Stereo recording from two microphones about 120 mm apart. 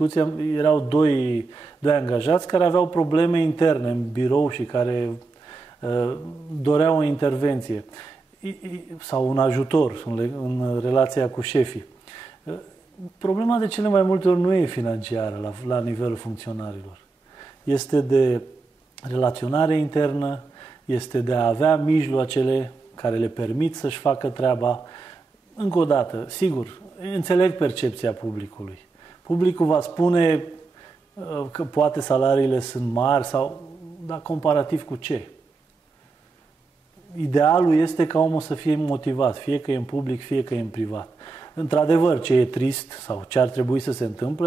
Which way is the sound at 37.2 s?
35° left (ahead or behind).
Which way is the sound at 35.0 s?
45° left (ahead or behind).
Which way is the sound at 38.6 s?
40° left (ahead or behind).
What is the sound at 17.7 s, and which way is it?
Speech, 30° left (ahead or behind).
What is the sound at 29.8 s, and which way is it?
Speech, 35° left (ahead or behind).